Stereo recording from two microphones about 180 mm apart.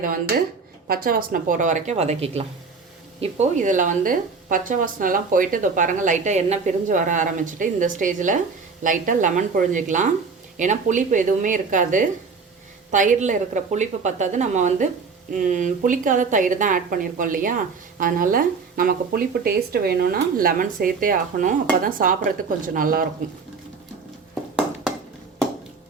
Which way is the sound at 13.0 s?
45° right (ahead or behind).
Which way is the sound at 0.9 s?
55° right (ahead or behind).